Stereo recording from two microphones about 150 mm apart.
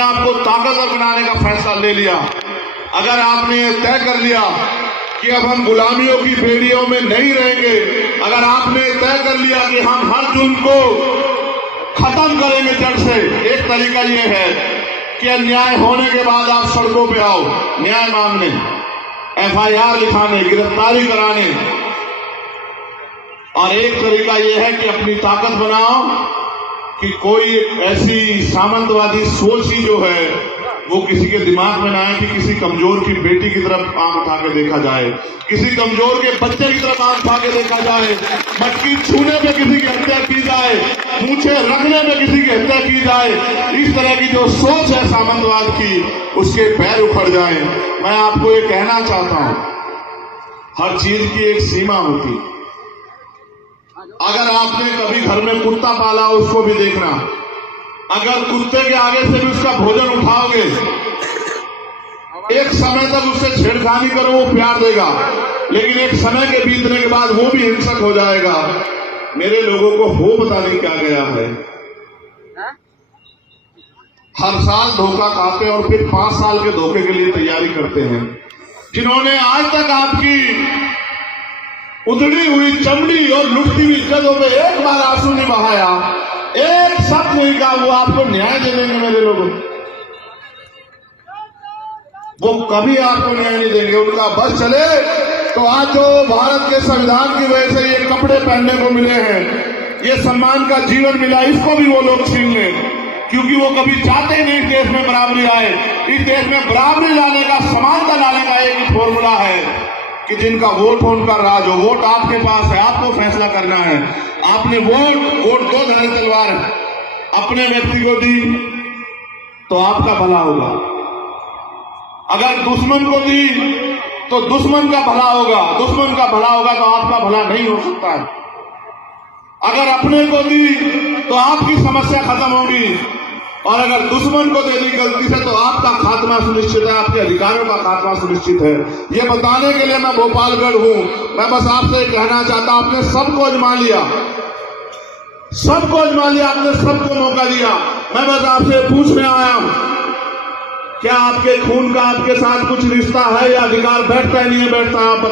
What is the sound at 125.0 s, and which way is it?
A man's voice, 40° left (ahead or behind).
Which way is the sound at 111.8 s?
85° left.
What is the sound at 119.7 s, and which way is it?
A man's voice, 60° left (ahead or behind).